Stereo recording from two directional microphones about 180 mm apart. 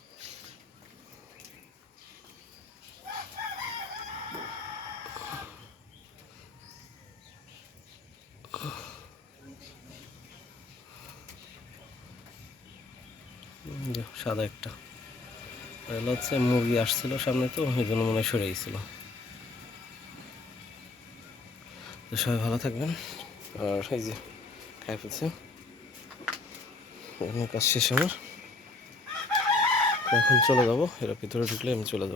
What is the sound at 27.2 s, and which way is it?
Speech, 15° left (ahead or behind).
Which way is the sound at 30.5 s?
5° right (ahead or behind).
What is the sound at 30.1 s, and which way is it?
Speech, 15° left (ahead or behind).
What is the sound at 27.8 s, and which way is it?
Speech, 5° right (ahead or behind).